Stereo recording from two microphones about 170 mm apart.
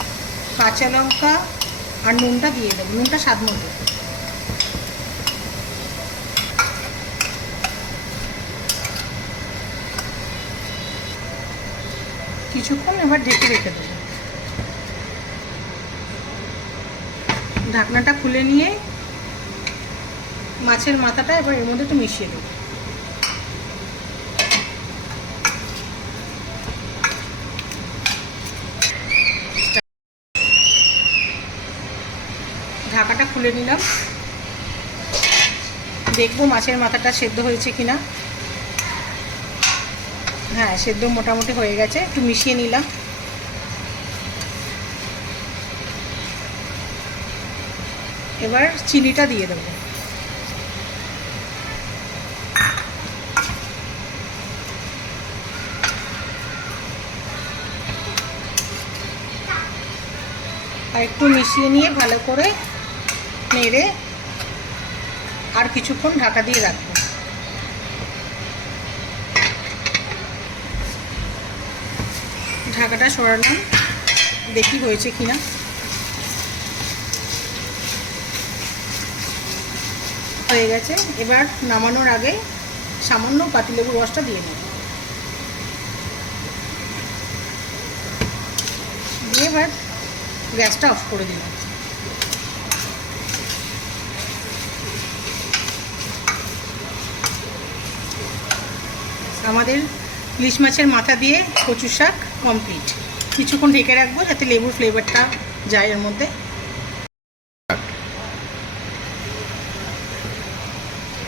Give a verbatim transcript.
কাঁচা লঙ্কা আর নুনটা দিয়ে দেবো, নুনটা স্বাদ মতো। কিছুক্ষণ এবার ঢেকে রেখে দেবো। ঢাকনাটা খুলে নিয়ে মাছের মাথাটা এবার এর মধ্যে একটু মিশিয়ে দেবো। ঢাকাটা খুলে নিলাম, দেখবো মাছের মাথাটা সেদ্ধ হয়েছে কিনা। হ্যাঁ, সেদ্ধ মোটামুটি হয়ে গেছে। একটু মিশিয়ে নিলাম। এবার চিনিটা দিয়ে দেবো। আর একটু মিশিয়ে নিয়ে ভালো করে নেড়ে আর কিছুক্ষণ ঢাকা দিয়ে রাখবো। ঢাকাটা সরালাম, দেখি হয়েছে কিনা। হয়ে গেছে। এবার নামানোর আগে সামান্য পাতিলেবুর রসটা দিয়ে নেব। দিয়ে এবার গ্যাসটা অফ করে দিলাম। আমাদের ইলিশ মাছের মাথা দিয়ে কচু শাক কমপ্লিট। কিছুক্ষণ ঢেকে রাখবো যাতে লেবুর ফ্লেভারটা যায় এর মধ্যে।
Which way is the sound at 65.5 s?
90° left.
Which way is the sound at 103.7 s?
90° left.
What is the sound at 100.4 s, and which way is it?
Speech, 90° left.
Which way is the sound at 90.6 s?
90° left.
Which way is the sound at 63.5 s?
75° left (ahead or behind).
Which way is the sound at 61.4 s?
90° left.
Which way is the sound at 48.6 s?
70° left (ahead or behind).